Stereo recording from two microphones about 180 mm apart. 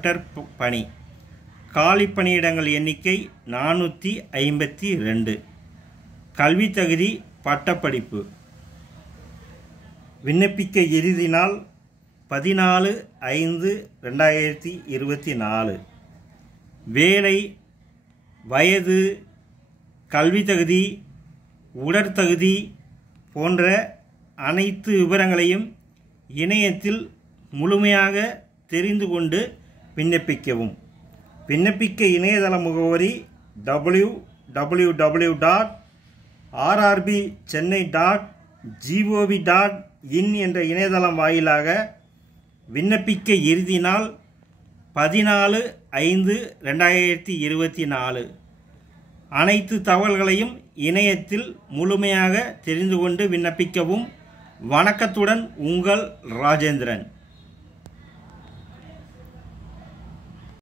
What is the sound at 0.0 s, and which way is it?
Speech, 10° left (ahead or behind).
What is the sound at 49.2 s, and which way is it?
A man's voice, 10° left (ahead or behind).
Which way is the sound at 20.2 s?
10° left (ahead or behind).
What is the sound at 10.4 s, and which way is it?
Speech, 20° left (ahead or behind).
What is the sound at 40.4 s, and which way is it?
A man's voice, 15° left (ahead or behind).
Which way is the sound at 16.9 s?
10° left (ahead or behind).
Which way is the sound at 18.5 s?
10° left (ahead or behind).